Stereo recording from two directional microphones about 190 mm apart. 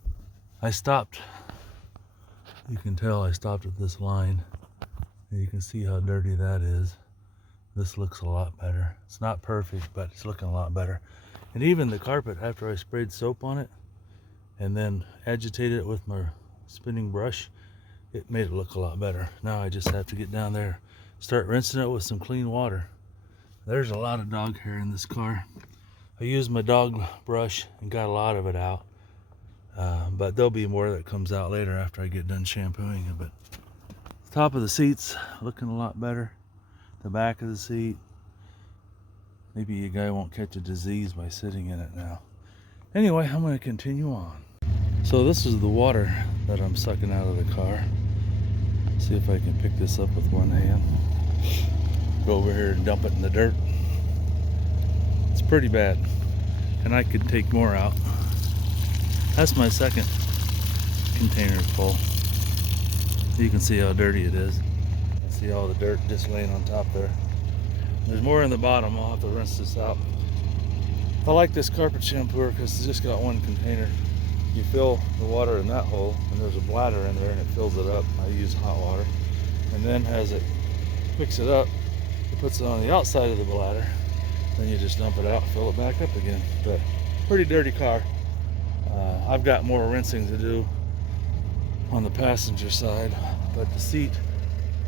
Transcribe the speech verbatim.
I stopped. You can tell I stopped at this line. And you can see how dirty that is. This looks a lot better. It's not perfect, but it's looking a lot better. And even the carpet, after I sprayed soap on it and then agitated it with my spinning brush, it made it look a lot better. Now I just have to get down there, start rinsing it with some clean water. There's a lot of dog hair in this car. I used my dog brush and got a lot of it out. Uh, but there'll be more that comes out later after I get done shampooing it. But the top of the seat's looking a lot better. The back of the seat. Maybe a guy won't catch a disease by sitting in it now. Anyway, I'm going to continue on. So this is the water that I'm sucking out of the car. See if I can pick this up with one hand. Go over here and dump it in the dirt. It's pretty bad. And I could take more out. That's my second container full. You can see how dirty it is. See all the dirt just laying on top there. There's more in the bottom. I'll have to rinse this out. I like this carpet shampooer because it's just got one container. You fill the water in that hole, and there's a bladder in there, and it fills it up. I use hot water, and then as it picks it up, it puts it on the outside of the bladder. Then you just dump it out, fill it back up again. But pretty dirty car. Uh, I've got more rinsing to do on the passenger side, but the seat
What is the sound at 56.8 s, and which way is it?
Speech, 45° left (ahead or behind).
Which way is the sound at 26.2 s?
20° left (ahead or behind).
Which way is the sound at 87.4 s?
25° left (ahead or behind).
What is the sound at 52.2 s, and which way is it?
Speech, 35° left (ahead or behind).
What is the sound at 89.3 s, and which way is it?
Speech, 40° left (ahead or behind).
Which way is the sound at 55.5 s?
30° left (ahead or behind).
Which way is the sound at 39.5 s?
15° left (ahead or behind).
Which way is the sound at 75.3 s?
20° left (ahead or behind).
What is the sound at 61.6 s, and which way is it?
Engine, 30° right (ahead or behind).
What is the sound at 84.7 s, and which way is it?
Speech, 35° left (ahead or behind).